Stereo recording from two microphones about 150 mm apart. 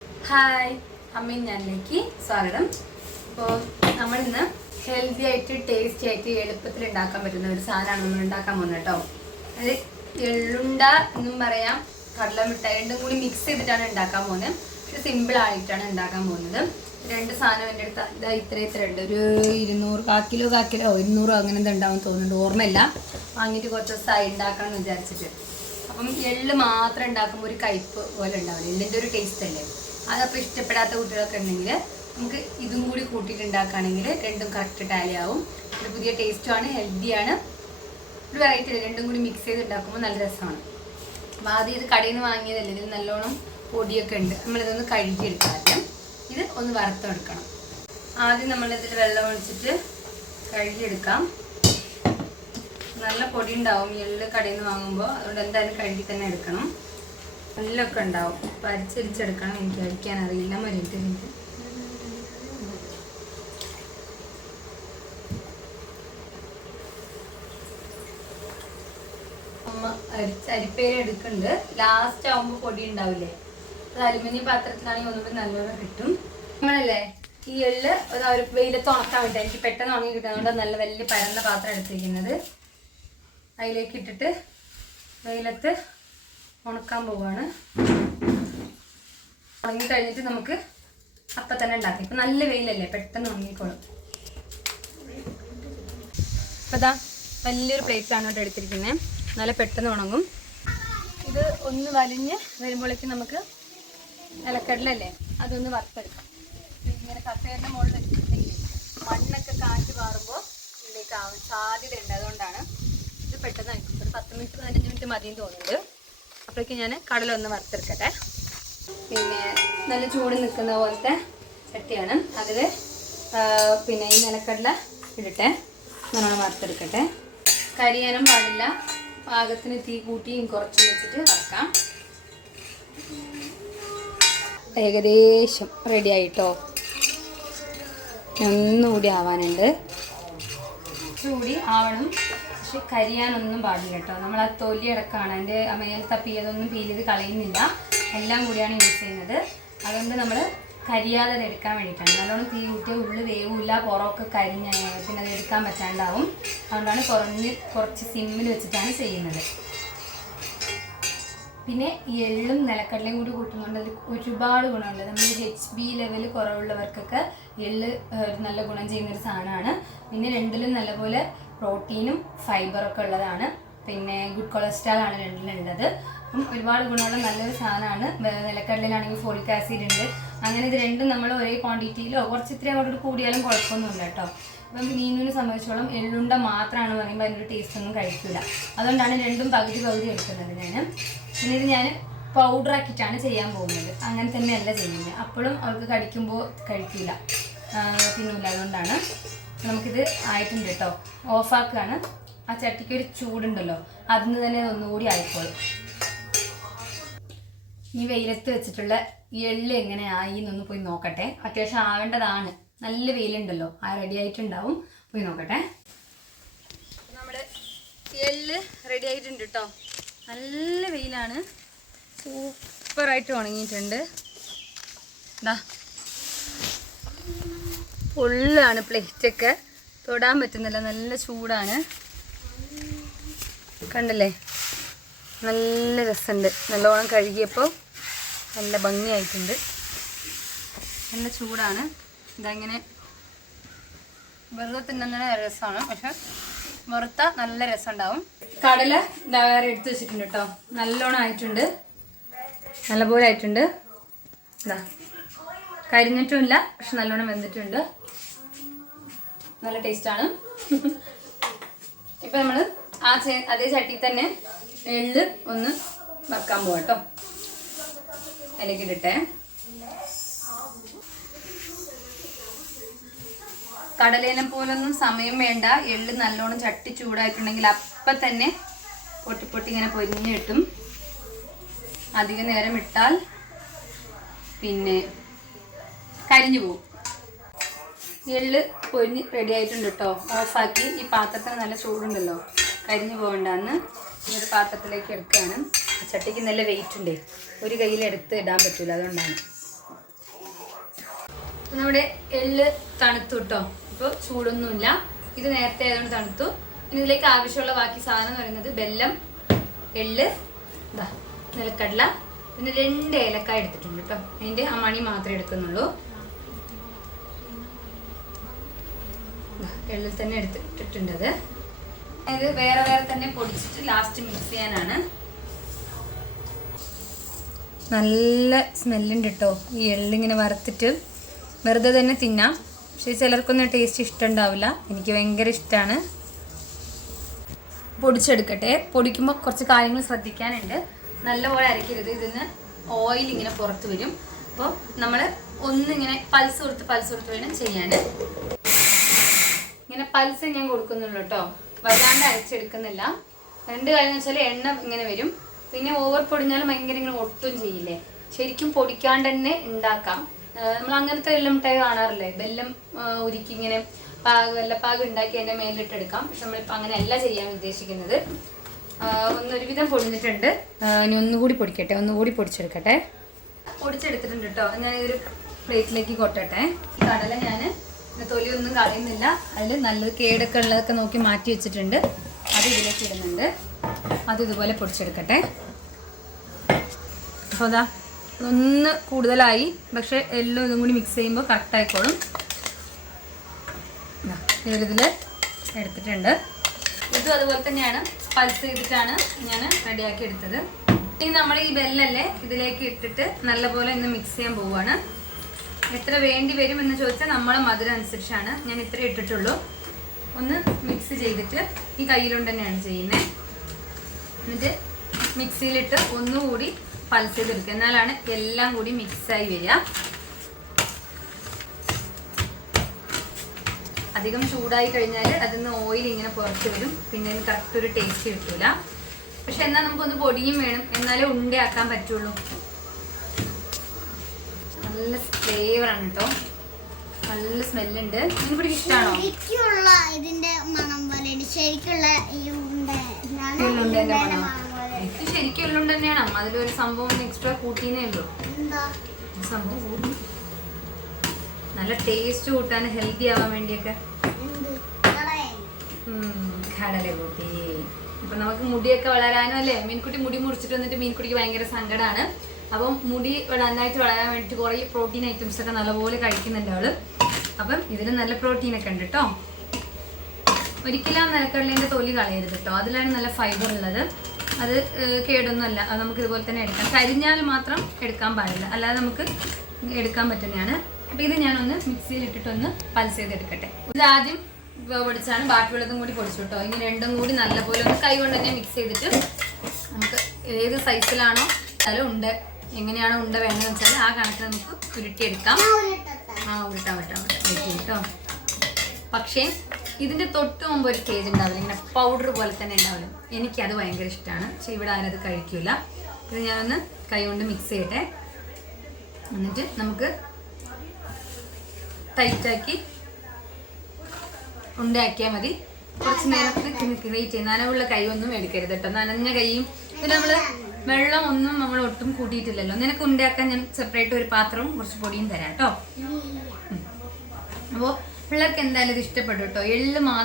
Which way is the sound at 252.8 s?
10° left (ahead or behind).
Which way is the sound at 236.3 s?
Centre (ahead or behind).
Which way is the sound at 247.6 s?
15° right (ahead or behind).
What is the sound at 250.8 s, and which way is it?
Speech, 5° left (ahead or behind).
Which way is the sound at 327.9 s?
20° left (ahead or behind).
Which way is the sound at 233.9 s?
5° left (ahead or behind).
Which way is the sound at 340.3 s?
5° right (ahead or behind).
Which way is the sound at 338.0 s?
35° left (ahead or behind).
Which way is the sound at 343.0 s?
Centre (ahead or behind).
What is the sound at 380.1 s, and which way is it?
A woman's voice, 60° left (ahead or behind).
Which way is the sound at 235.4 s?
10° left (ahead or behind).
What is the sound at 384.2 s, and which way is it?
Speech, 40° left (ahead or behind).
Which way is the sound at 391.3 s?
40° left (ahead or behind).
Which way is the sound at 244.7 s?
Centre (ahead or behind).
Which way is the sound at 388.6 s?
5° right (ahead or behind).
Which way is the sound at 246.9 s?
Centre (ahead or behind).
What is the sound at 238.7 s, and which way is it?
A woman's voice, 10° right (ahead or behind).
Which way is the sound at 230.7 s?
15° right (ahead or behind).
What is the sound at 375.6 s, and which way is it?
A woman's voice, 25° left (ahead or behind).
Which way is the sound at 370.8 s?
45° left (ahead or behind).